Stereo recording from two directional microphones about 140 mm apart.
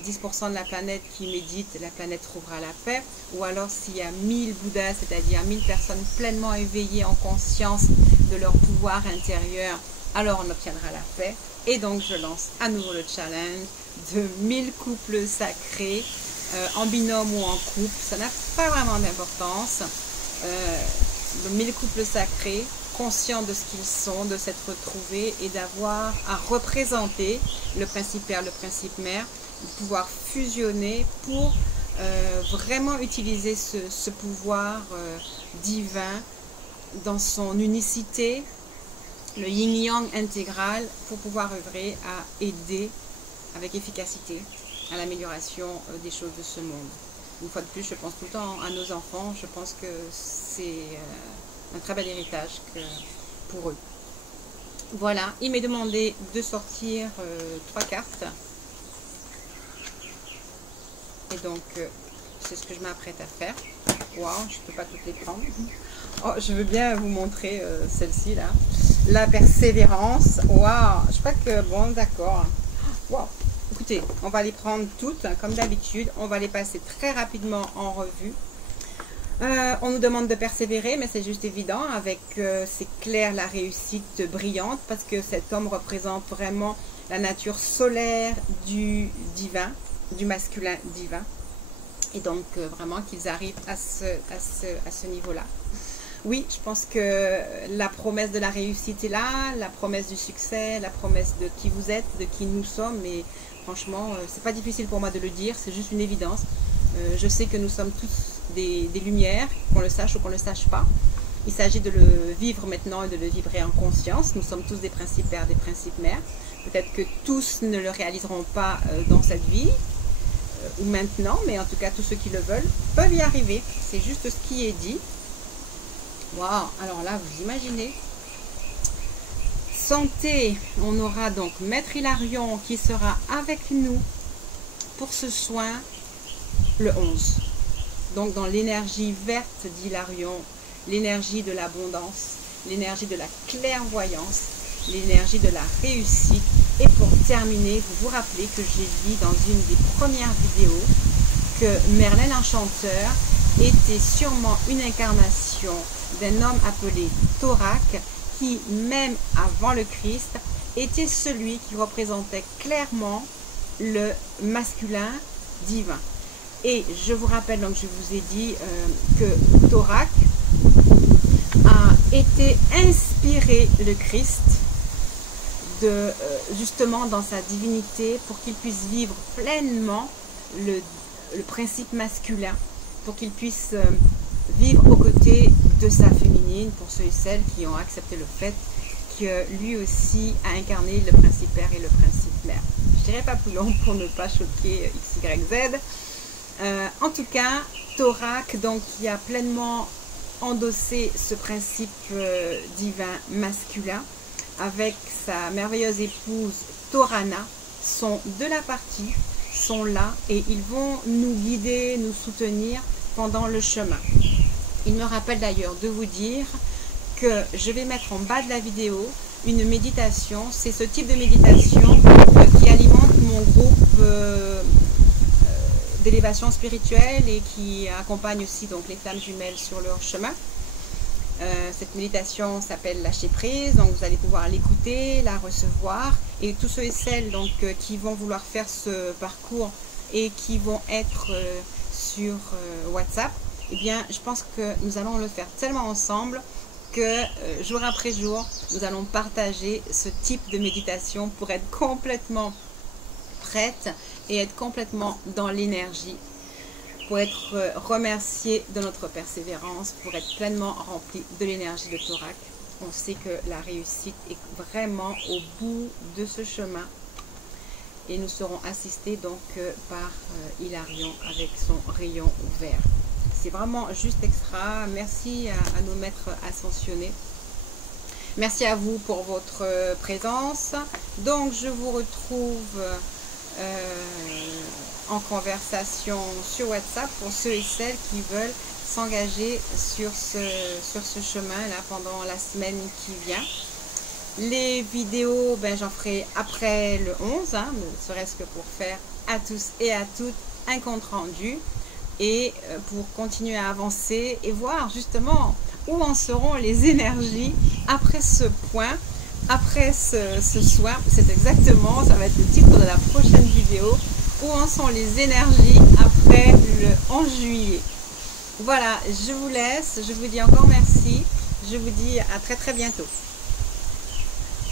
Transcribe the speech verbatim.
dix pour cent de la planète qui médite, la planète trouvera la paix. Ou alors s'il y a mille Bouddhas, c'est-à-dire mille personnes pleinement éveillées en conscience de leur pouvoir intérieur, alors on obtiendra la paix. Et donc je lance à nouveau le challenge de mille couples sacrés, euh, en binôme ou en couple, ça n'a pas vraiment d'importance. Euh, de mille couples sacrés, conscients de ce qu'ils sont, de s'être retrouvés et d'avoir à représenter le principe père, le principe mère, de pouvoir fusionner pour euh, vraiment utiliser ce, ce pouvoir euh, divin dans son unicité, le yin-yang intégral, pour pouvoir œuvrer à aider avec efficacité à l'amélioration euh, des choses de ce monde. Une fois de plus, je pense tout le temps à nos enfants, je pense que c'est euh, un très bel héritage que, pour eux. Voilà, il m'est demandé de sortir euh, trois cartes. Et donc, euh, c'est ce que je m'apprête à faire. Waouh, je ne peux pas toutes les prendre. Oh, je veux bien vous montrer euh, celle-ci là. La persévérance. Waouh, je crois que, bon, d'accord. Waouh. Écoutez, on va les prendre toutes, hein, comme d'habitude. On va les passer très rapidement en revue. Euh, on nous demande de persévérer, mais c'est juste évident. Avec, euh, c'est clair, la réussite brillante, parce que cet homme représente vraiment la nature solaire du divin, du masculin divin. Et donc, euh, vraiment qu'ils arrivent à ce, à ce, à ce niveau-là. Oui, je pense que la promesse de la réussite est là, la promesse du succès, la promesse de qui vous êtes, de qui nous sommes. Et franchement, c'est pas difficile pour moi de le dire, c'est juste une évidence. Euh, je sais que nous sommes tous des, des lumières, qu'on le sache ou qu'on ne le sache pas. Il s'agit de le vivre maintenant et de le vibrer en conscience. Nous sommes tous des principes pères, des principes mères. Peut-être que tous ne le réaliseront pas euh, dans cette vie euh, ou maintenant, mais en tout cas, tous ceux qui le veulent peuvent y arriver. C'est juste ce qui est dit. Waouh, alors là, vous imaginez. Santé, on aura donc Maître Hilarion qui sera avec nous pour ce soin le onze. Donc dans l'énergie verte d'Hilarion, l'énergie de l'abondance, l'énergie de la clairvoyance, l'énergie de la réussite. Et pour terminer, vous vous rappelez que j'ai dit dans une des premières vidéos que Merlin l'Enchanteur était sûrement une incarnation d'un homme appelé Thorak, qui, même avant le Christ, était celui qui représentait clairement le masculin divin. Et je vous rappelle, donc je vous ai dit euh, que Thorak a été inspiré le Christ de, euh, justement dans sa divinité pour qu'il puisse vivre pleinement le, le principe masculin pour qu'il puisse euh, vivre aux côtés de sa féminine, pour ceux et celles qui ont accepté le fait que lui aussi a incarné le principe père et le principe mère. Je dirais pas plus long pour ne pas choquer X Y Z. Euh, en tout cas, Thorak, donc, qui a pleinement endossé ce principe euh, divin masculin avec sa merveilleuse épouse Torana, sont de la partie, sont là et ils vont nous guider, nous soutenir pendant le chemin. Il me rappelle d'ailleurs de vous dire que je vais mettre en bas de la vidéo une méditation. C'est ce type de méditation euh, qui alimente mon groupe euh, d'élévation spirituelle et qui accompagne aussi donc les flammes jumelles sur leur chemin. Euh, cette méditation s'appelle lâcher prise, donc vous allez pouvoir l'écouter, la recevoir, et tous ceux et celles donc euh, qui vont vouloir faire ce parcours et qui vont être euh, sur euh, WhatsApp, eh bien je pense que nous allons le faire tellement ensemble que euh, jour après jour nous allons partager ce type de méditation pour être complètement prête et être complètement dans l'énergie, pour être remercié de notre persévérance, pour être pleinement rempli de l'énergie de Thorak. On sait que la réussite est vraiment au bout de ce chemin et nous serons assistés donc par Hilarion avec son rayon vert. C'est vraiment juste extra. Merci à, à nos maîtres ascensionnés. Merci à vous pour votre présence. Donc je vous retrouve Euh, en conversation sur WhatsApp pour ceux et celles qui veulent s'engager sur ce, sur ce chemin là pendant la semaine qui vient. Les vidéos, ben, j'en ferai après le onze, hein, ne serait-ce que pour faire à tous et à toutes un compte rendu et euh, pour continuer à avancer et voir justement où en seront les énergies après ce point. Après ce, ce soin, c'est exactement, ça va être le titre de la prochaine vidéo, où en sont les énergies après le onze juillet. Voilà, je vous laisse, je vous dis encore merci, je vous dis à très très bientôt.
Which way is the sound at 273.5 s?
5° left (ahead or behind).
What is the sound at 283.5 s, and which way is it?
Speech, 5° left (ahead or behind).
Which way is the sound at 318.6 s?
Centre (ahead or behind).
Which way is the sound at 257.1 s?
5° left (ahead or behind).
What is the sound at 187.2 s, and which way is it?
Speech, 5° left (ahead or behind).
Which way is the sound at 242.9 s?
5° left (ahead or behind).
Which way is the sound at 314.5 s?
Centre (ahead or behind).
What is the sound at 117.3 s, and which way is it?
Speech, 5° left (ahead or behind).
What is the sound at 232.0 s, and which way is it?
Speech, 5° left (ahead or behind).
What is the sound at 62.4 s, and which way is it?
Speech, 5° left (ahead or behind).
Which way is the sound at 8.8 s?
5° left (ahead or behind).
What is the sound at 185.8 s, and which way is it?
Speech, 10° left (ahead or behind).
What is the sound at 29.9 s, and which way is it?
Speech, centre (ahead or behind).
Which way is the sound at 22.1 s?
Centre (ahead or behind).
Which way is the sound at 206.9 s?
10° left (ahead or behind).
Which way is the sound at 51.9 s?
Centre (ahead or behind).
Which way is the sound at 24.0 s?
Centre (ahead or behind).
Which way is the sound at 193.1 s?
10° left (ahead or behind).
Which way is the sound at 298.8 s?
Centre (ahead or behind).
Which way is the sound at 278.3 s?
5° left (ahead or behind).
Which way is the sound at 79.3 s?
10° left (ahead or behind).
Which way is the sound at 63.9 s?
20° left (ahead or behind).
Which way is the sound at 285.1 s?
5° left (ahead or behind).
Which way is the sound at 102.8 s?
10° left (ahead or behind).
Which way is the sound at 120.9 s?
5° left (ahead or behind).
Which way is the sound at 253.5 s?
5° left (ahead or behind).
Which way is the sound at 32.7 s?
Centre (ahead or behind).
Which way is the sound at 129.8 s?
10° left (ahead or behind).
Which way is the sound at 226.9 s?
5° left (ahead or behind).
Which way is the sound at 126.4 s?
5° left (ahead or behind).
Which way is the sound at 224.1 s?
5° left (ahead or behind).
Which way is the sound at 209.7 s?
10° left (ahead or behind).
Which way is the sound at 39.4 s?
Centre (ahead or behind).